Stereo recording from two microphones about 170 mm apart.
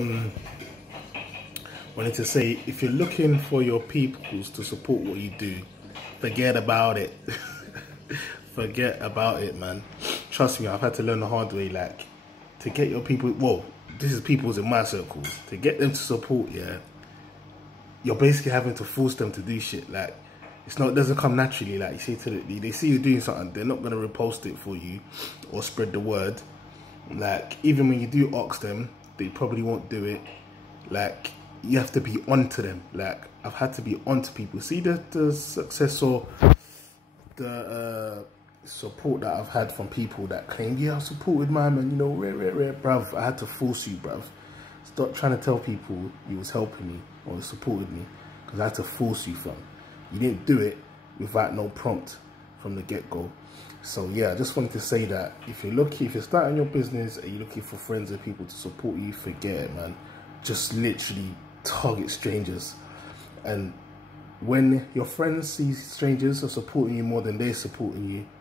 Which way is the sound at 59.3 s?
20° right (ahead or behind).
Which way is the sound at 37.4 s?
20° right (ahead or behind).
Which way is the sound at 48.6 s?
20° right (ahead or behind).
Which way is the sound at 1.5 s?
15° right (ahead or behind).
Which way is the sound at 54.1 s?
20° right (ahead or behind).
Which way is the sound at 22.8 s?
15° right (ahead or behind).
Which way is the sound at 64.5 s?
20° right (ahead or behind).